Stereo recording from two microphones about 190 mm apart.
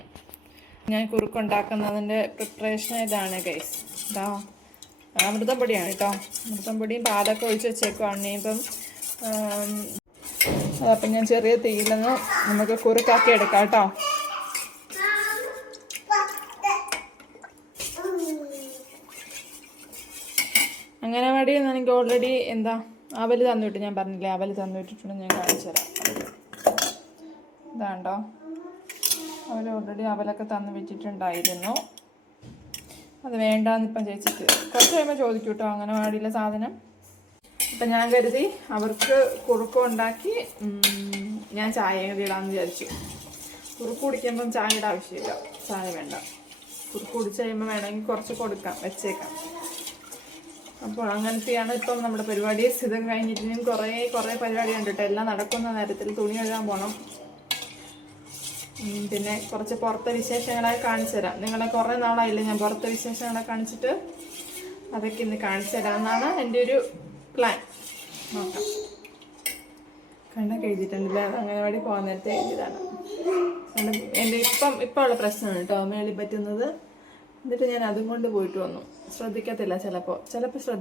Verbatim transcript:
ഞാൻ കുറുക്കുണ്ടാക്കുന്നതിൻ്റെ പ്രിപ്പറേഷൻ ഇതാണ് ഗൈസ്. ഇതാ അമൃതം പൊടിയാണ് കേട്ടോ. അമൃതം പൊടിയും പാലൊക്കെ ഒഴിച്ച് വെച്ചേക്കുവാണ്. ഇപ്പം അപ്പം ഞാൻ ചെറിയ തീയിലൊന്ന് നമുക്ക് കുറുക്കാക്കി എടുക്കാം കേട്ടോ. അംഗനവാടിയിൽ നിന്ന് എനിക്ക് ഓൾറെഡി എന്താ അവൽ തന്നുവിട്ട്, ഞാൻ പറഞ്ഞില്ലേ അവൽ തന്നുവിട്ടിട്ടുണ്ട്. ഞാൻ കാണിച്ചു തരാം. ഇതാണ്ടോ അവൽ ഓൾറെഡി അവലൊക്കെ തന്നു വെച്ചിട്ടുണ്ടായിരുന്നു. അത് വേണ്ടാന്നിപ്പം ചേച്ചിക്ക് കുറച്ച് കഴിയുമ്പോൾ ചോദിക്കും കേട്ടോ അംഗനവാടിയിലെ സാധനം. അപ്പം ഞാൻ കരുതി അവർക്ക് കുറുക്കം ഉണ്ടാക്കി ഞാൻ ചായ ഇടാമെന്ന് വിചാരിച്ചു. കുറുക്ക് കുടിക്കുമ്പം ചായയുടെ ആവശ്യമില്ല, ചായ വേണ്ട. കുറുക്ക് കുടിച്ച് കഴിയുമ്പോൾ വേണമെങ്കിൽ കുറച്ച് കൊടുക്കാം, വെച്ചേക്കാം. അപ്പോൾ അങ്ങനത്തെയാണ് ഇപ്പം നമ്മുടെ പരിപാടി. സ്ഥിരം കഴിഞ്ഞിട്ട് ഇനിയും കുറേ കുറേ പരിപാടി ഉണ്ട് കേട്ടോ. എല്ലാം നടക്കുന്ന നേരത്തിൽ തുണി കഴുകാൻ പോകണം. പിന്നെ കുറച്ച് പുറത്തെ വിശേഷങ്ങളൊക്കെ കാണിച്ചു തരാം. നിങ്ങളെ കുറേ നാളായില്ലേ ഞാൻ പുറത്തെ വിശേഷങ്ങളൊക്കെ കാണിച്ചിട്ട്. അതൊക്കെ ഇന്ന് കാണിച്ചു തരാമെന്നാണ് എൻ്റെ ഒരു പ്ലാൻ. നോക്കാം. കണ്ണൊക്കെ എഴുതിയിട്ടുണ്ടല്ലേ, അത് അംഗനവാടി പോകാൻ നേരത്തെ എഴുതിയതാണ്. എൻ്റെ ഇപ്പം ഇപ്പം ഉള്ള പ്രശ്നമാണ് കേട്ടോ മേളിൽ പറ്റുന്നത്. എന്നിട്ട് ഞാൻ അതും കൊണ്ട് പോയിട്ട് വന്നു. ശ്രദ്ധിക്കത്തില്ല ചിലപ്പോൾ ചിലപ്പോൾ ശ്രദ്ധ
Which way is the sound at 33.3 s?
Centre (ahead or behind).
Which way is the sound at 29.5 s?
10° left (ahead or behind).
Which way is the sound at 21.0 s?
Centre (ahead or behind).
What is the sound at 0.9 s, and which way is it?
A woman's voice, 5° left (ahead or behind).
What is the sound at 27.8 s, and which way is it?
Speech, centre (ahead or behind).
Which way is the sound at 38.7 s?
10° left (ahead or behind).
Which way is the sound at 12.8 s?
15° left (ahead or behind).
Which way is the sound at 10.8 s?
20° left (ahead or behind).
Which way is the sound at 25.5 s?
15° left (ahead or behind).